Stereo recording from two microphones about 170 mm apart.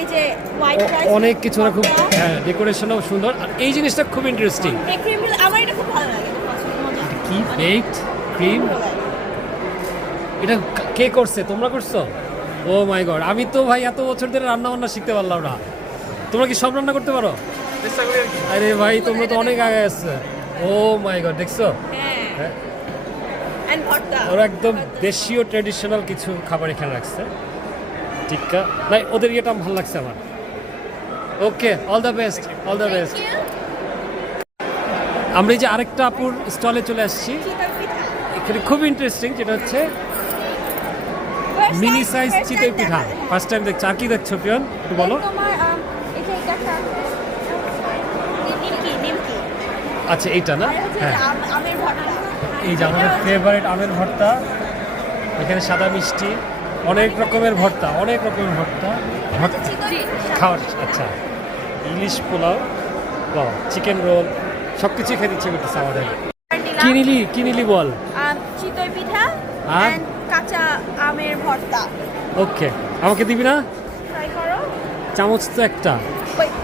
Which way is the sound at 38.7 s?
10° right (ahead or behind).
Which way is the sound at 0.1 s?
45° right (ahead or behind).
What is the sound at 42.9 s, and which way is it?
Speech, centre (ahead or behind).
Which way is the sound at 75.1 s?
15° right (ahead or behind).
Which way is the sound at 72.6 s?
5° right (ahead or behind).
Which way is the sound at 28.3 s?
5° right (ahead or behind).